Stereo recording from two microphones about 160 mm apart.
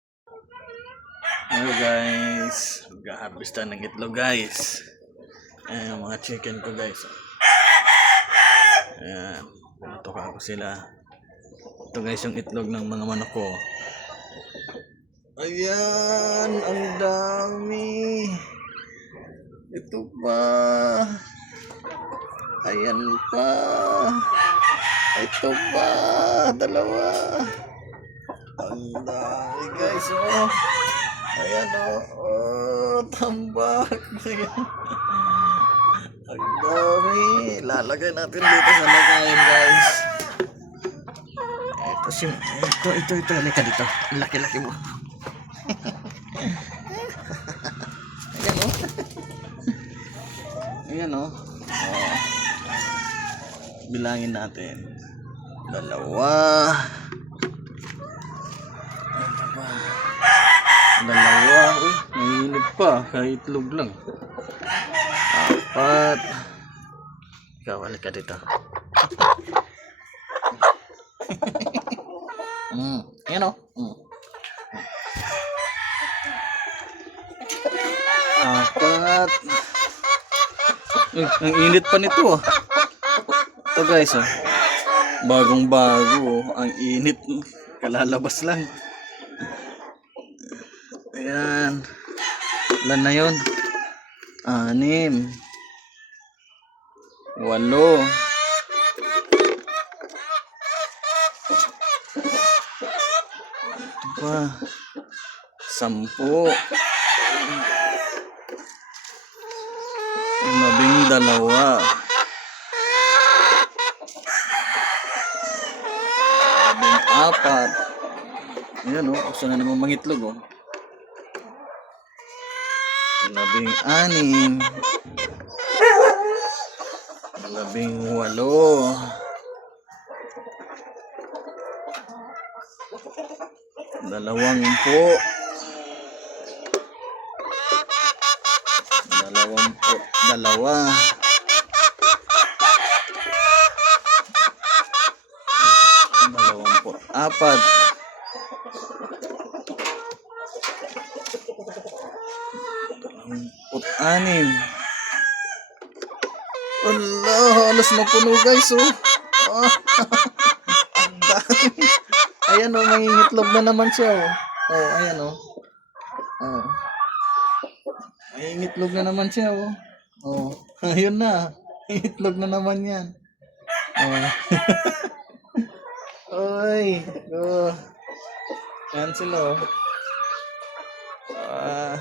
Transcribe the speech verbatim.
Hello guys, mag-harvestan ng itlog guys. Ayan yung mga chicken ko guys. Ayan, natuka ko sila. Ito guys yung itlog ng mga manok ko. Ayan, ang dami. Ito pa. Ayan pa. Ito pa. Dalawa. Ang dami guys oh. Ayan o, oh, tambak. Ang dami. Lalagay natin dito sa lagayan guys. Ito si, ito, ito, ito. Halika dito. Laki-laki mo. Ayan o. Ayan o. Oh. Bilangin natin. Dalawa. Dalawa, uy, mainit pa, kahit itlog lang. Apat. Ikaw, halika dito. mm, yan o. Mm. Apat. Uy, ang init pa nito ah. Ito guys ah. Bagong bago, ang init. Kalalabas lang. Ayan. Ilan na yun? Anim. Walo. Pa. Sampu. Labing dalawa. Labing apat. Ayan o. Oh, gusto na naman mangitlog o. Oh. Labing anim. Labing walo. Dalawampu. Dalawampu. Dalawa. Dalawampu. Apat. Anim. Allah, halos mapuno guys oh. Oh. Ayan oh, mangingitlog na naman siya oh. Oh, ayan oh. Oh. Mangingitlog na naman siya oh. Oh, ayun na. Mangingitlog na naman yan. Oh. Oy. Oh. Yan sila oh. Ah.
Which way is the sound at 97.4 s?
20° right (ahead or behind).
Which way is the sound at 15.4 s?
40° right (ahead or behind).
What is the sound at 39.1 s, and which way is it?
Speech, 30° right (ahead or behind).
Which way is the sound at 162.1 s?
40° left (ahead or behind).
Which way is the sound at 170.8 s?
40° right (ahead or behind).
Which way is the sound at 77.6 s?
65° left (ahead or behind).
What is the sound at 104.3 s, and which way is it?
Chicken, 5° right (ahead or behind).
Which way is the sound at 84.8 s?
25° right (ahead or behind).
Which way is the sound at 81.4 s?
10° right (ahead or behind).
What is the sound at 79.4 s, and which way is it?
Chicken, 60° left (ahead or behind).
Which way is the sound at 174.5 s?
35° right (ahead or behind).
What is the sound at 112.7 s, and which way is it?
Goat, 75° left (ahead or behind).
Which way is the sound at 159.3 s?
40° left (ahead or behind).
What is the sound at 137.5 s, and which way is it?
Music, 50° left (ahead or behind).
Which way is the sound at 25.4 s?
45° right (ahead or behind).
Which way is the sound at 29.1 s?
45° right (ahead or behind).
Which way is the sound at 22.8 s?
50° right (ahead or behind).